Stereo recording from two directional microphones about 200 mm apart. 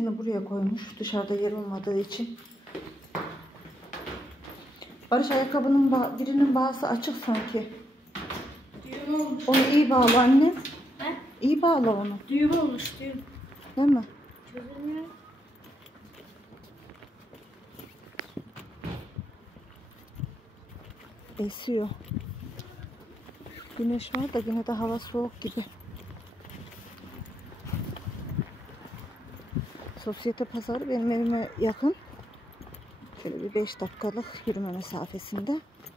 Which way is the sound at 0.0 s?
20° left (ahead or behind).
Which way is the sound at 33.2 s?
15° left (ahead or behind).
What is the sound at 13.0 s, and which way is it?
Speech, 60° left (ahead or behind).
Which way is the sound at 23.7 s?
30° left (ahead or behind).